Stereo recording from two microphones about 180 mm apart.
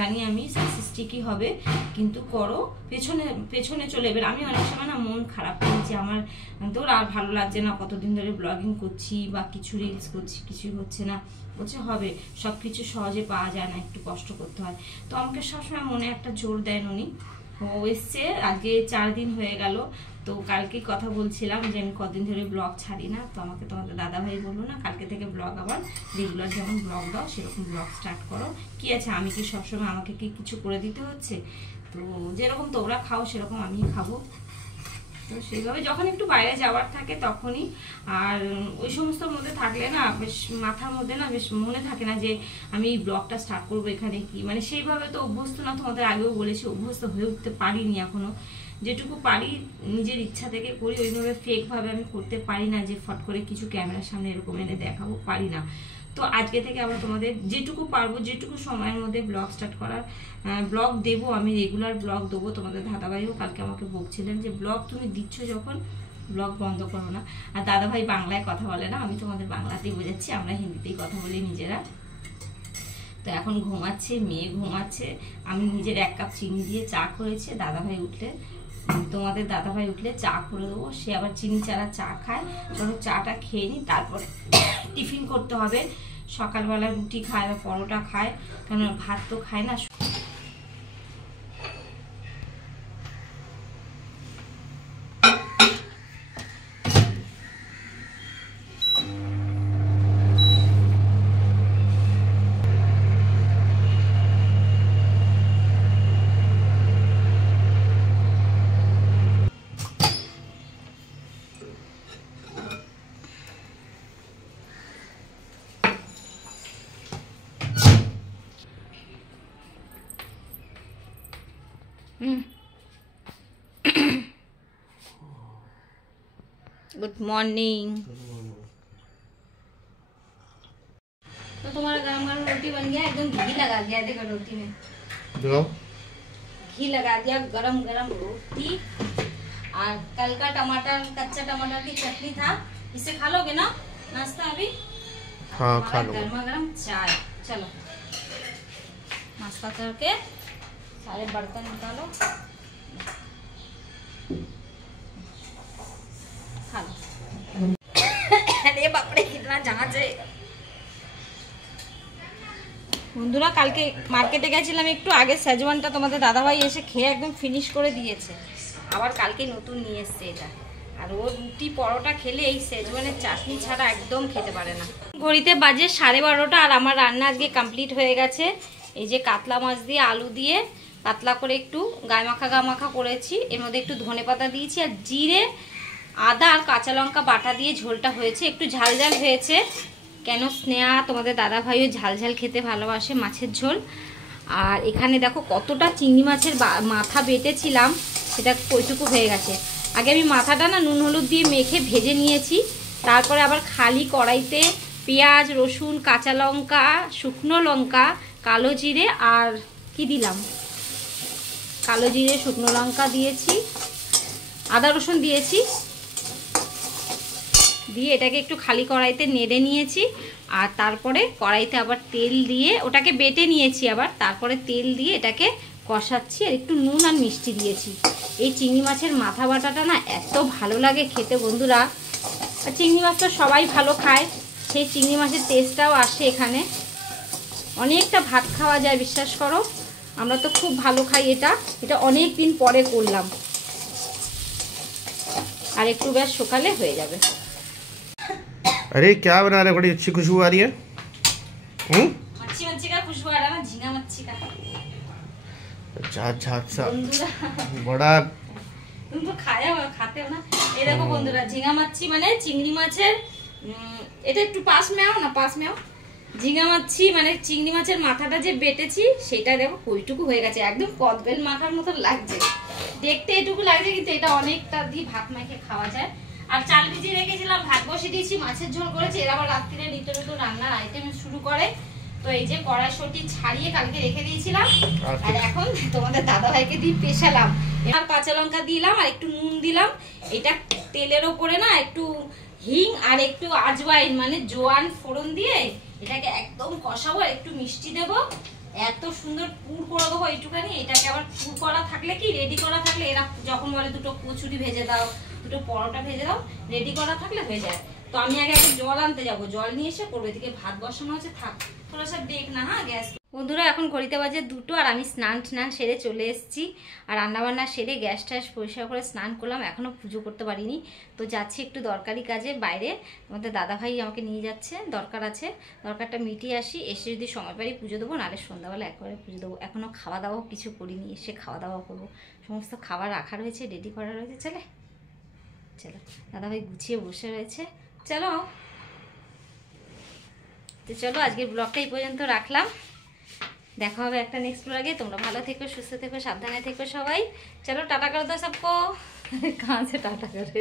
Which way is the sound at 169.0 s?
5° right (ahead or behind).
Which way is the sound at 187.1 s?
Centre (ahead or behind).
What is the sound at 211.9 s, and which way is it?
Speech, 10° left (ahead or behind).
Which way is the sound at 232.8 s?
10° left (ahead or behind).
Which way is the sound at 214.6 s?
5° left (ahead or behind).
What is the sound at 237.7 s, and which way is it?
A woman's voice, 5° left (ahead or behind).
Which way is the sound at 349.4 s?
10° left (ahead or behind).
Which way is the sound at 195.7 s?
10° right (ahead or behind).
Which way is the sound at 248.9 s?
15° right (ahead or behind).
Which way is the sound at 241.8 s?
15° right (ahead or behind).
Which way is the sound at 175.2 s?
Centre (ahead or behind).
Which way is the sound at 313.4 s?
5° right (ahead or behind).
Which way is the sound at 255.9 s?
5° right (ahead or behind).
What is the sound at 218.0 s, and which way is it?
Speech, 5° left (ahead or behind).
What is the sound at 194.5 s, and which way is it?
A woman's voice, 5° right (ahead or behind).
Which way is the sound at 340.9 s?
Centre (ahead or behind).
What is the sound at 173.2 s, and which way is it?
A woman's voice, 5° right (ahead or behind).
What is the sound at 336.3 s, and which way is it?
A woman's voice, centre (ahead or behind).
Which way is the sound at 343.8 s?
5° right (ahead or behind).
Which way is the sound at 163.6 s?
5° left (ahead or behind).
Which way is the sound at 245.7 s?
5° left (ahead or behind).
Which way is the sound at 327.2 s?
5° right (ahead or behind).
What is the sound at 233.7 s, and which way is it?
A woman's voice, 10° left (ahead or behind).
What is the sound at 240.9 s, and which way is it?
A woman's voice, 5° right (ahead or behind).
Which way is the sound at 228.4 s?
5° left (ahead or behind).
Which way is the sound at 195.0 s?
5° left (ahead or behind).